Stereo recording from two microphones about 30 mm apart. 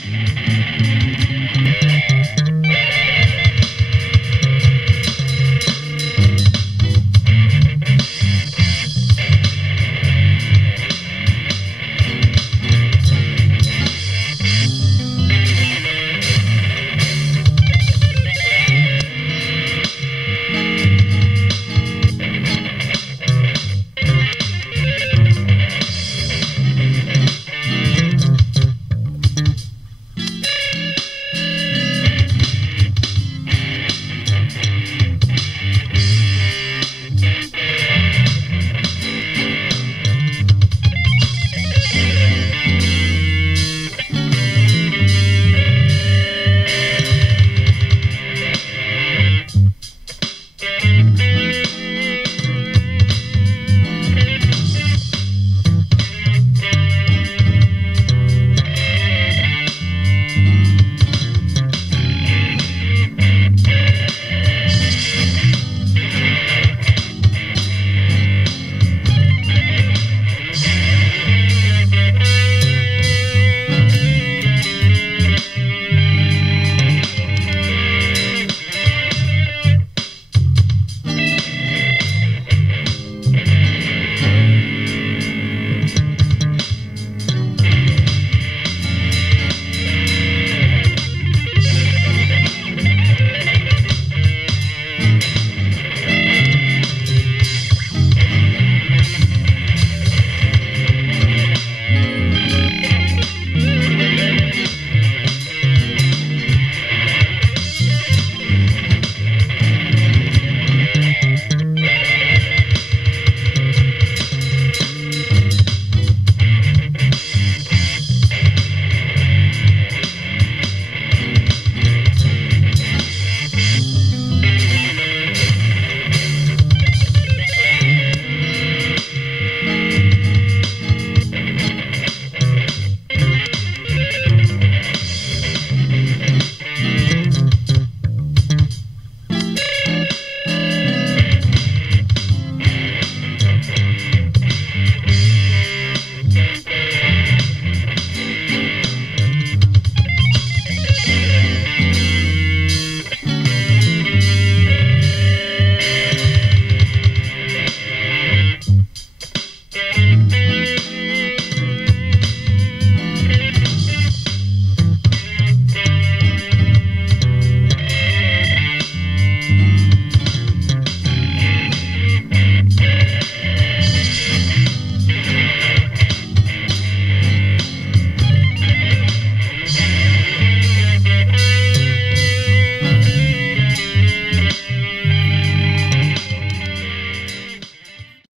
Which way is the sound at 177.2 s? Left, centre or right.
Centre.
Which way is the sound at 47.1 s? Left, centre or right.
Centre.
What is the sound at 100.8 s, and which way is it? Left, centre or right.
Music, centre.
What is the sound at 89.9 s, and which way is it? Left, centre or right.
Music, centre.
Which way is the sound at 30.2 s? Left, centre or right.
Centre.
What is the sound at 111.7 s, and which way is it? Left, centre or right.
Music, right.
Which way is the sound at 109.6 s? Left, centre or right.
Centre.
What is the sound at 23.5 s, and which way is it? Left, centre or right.
Music, centre.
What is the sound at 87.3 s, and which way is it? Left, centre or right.
Music, centre.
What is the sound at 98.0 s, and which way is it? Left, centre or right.
Music, centre.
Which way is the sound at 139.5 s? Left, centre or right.
Centre.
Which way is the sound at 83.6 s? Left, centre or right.
Centre.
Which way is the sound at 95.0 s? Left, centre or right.
Centre.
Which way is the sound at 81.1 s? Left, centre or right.
Centre.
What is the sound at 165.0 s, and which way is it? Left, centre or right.
Music, centre.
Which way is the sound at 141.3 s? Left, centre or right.
Centre.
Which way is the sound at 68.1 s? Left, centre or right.
Centre.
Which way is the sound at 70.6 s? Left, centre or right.
Centre.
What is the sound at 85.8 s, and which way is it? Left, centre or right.
Music, centre.